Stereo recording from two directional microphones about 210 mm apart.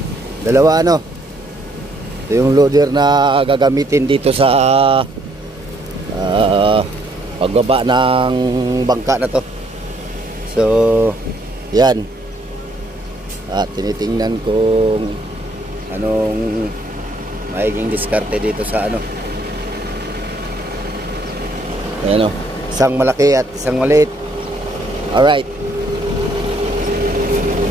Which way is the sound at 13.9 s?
20° right (ahead or behind).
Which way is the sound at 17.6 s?
10° right (ahead or behind).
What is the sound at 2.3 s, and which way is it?
Speech, 15° right (ahead or behind).